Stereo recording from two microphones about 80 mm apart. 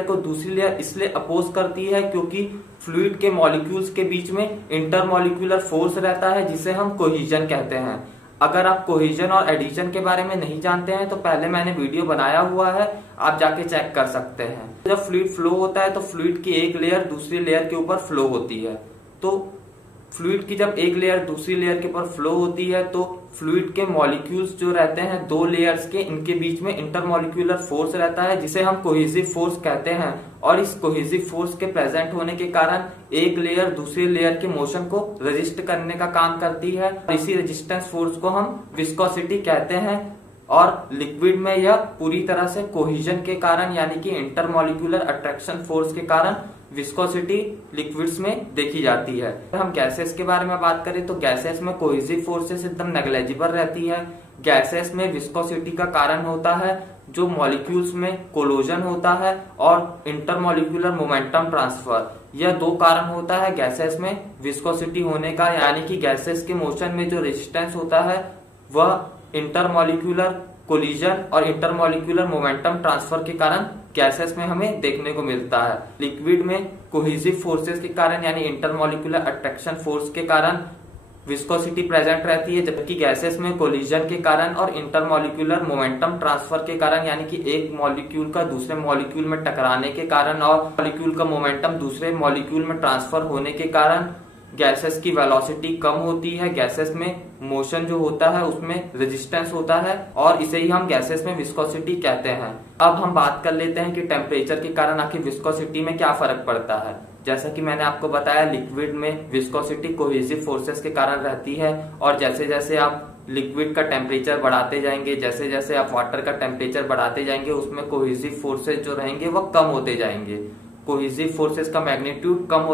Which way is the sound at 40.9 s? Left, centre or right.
Left.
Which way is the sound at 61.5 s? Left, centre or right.
Left.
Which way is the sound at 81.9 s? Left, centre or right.
Left.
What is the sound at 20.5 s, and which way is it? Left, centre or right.
A man's voice, left.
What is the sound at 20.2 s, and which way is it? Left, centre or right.
Speech, left.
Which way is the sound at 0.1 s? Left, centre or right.
Left.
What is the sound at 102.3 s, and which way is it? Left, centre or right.
A man's voice, left.